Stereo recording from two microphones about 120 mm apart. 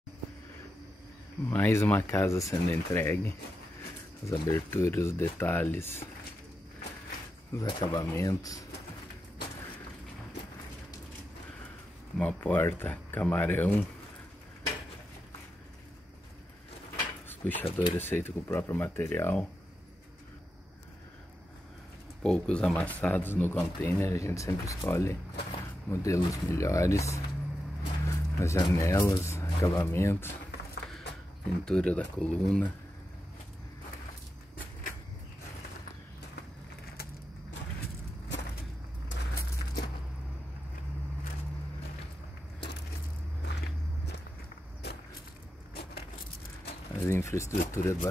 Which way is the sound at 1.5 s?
15° left (ahead or behind).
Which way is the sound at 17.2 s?
15° left (ahead or behind).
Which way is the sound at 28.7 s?
25° left (ahead or behind).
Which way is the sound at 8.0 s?
30° left (ahead or behind).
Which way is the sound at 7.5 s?
40° left (ahead or behind).